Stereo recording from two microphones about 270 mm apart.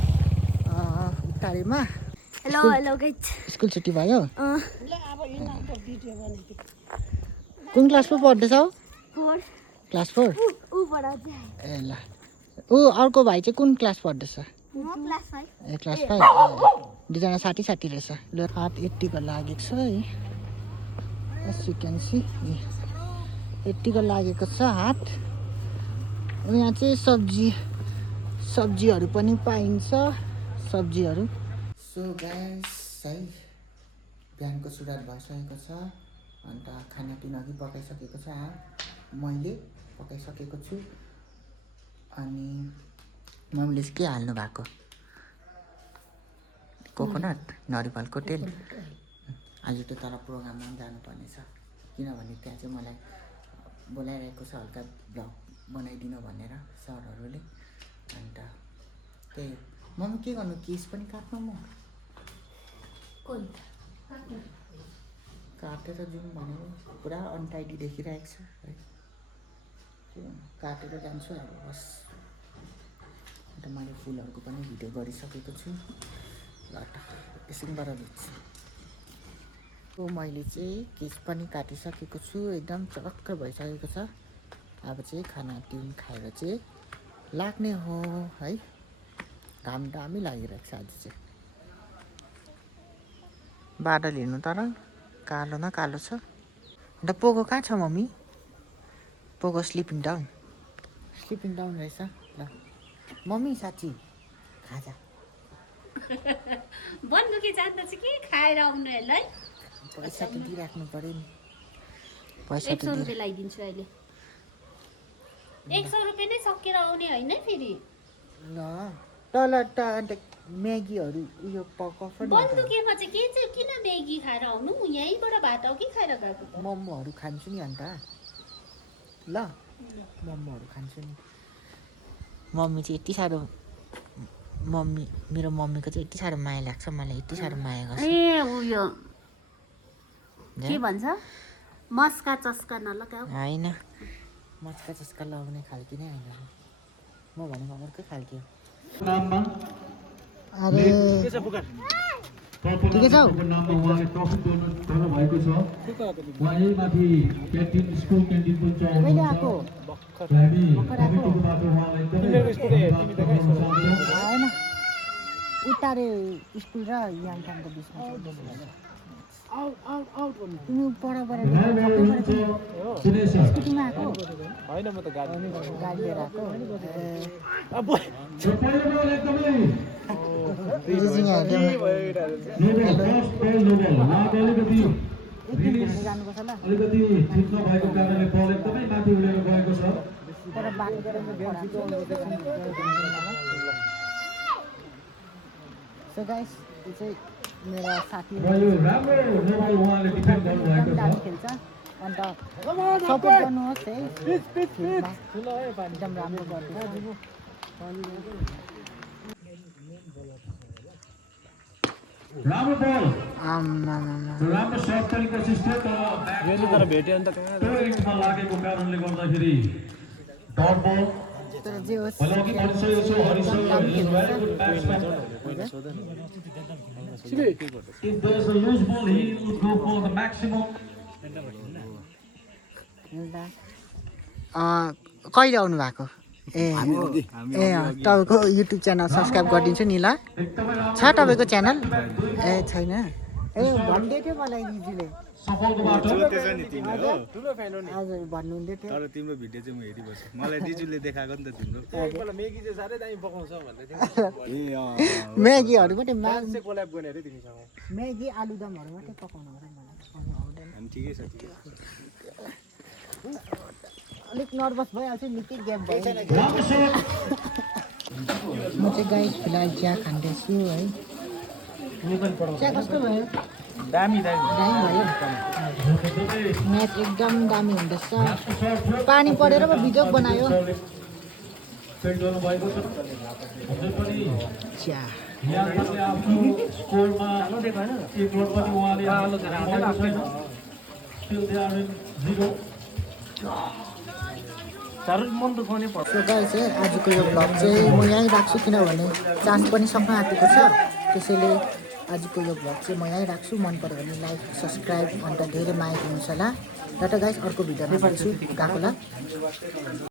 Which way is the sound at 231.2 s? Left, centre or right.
Right.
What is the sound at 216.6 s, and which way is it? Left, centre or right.
Speech, left.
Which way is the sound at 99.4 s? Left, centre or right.
Centre.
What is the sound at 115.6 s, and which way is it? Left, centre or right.
A woman's voice, left.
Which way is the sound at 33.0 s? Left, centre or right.
Centre.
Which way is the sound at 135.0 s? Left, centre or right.
Right.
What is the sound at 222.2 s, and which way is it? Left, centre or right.
A man's voice, right.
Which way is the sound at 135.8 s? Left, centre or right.
Centre.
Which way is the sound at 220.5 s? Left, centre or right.
Right.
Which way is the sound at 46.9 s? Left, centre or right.
Centre.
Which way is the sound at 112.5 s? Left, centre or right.
Centre.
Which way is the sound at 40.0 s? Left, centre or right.
Right.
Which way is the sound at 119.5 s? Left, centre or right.
Centre.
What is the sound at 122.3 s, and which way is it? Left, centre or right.
A woman's voice, left.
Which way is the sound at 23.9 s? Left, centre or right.
Centre.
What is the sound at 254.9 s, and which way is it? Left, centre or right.
Speech, centre.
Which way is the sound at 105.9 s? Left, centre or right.
Left.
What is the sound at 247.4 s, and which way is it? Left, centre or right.
Speech, centre.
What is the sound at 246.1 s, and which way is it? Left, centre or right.
Speech, right.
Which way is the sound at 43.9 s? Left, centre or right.
Centre.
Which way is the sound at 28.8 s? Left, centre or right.
Centre.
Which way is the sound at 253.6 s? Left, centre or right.
Right.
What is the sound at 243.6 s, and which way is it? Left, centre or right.
Speech, centre.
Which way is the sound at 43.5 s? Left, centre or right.
Right.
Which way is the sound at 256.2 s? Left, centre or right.
Centre.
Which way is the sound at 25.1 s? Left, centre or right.
Centre.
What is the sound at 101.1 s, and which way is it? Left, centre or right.
Speech, right.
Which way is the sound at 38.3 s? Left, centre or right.
Centre.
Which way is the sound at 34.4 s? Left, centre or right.
Centre.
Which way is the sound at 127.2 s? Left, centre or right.
Centre.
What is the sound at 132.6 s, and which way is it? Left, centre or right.
Speech, right.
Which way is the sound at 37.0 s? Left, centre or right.
Centre.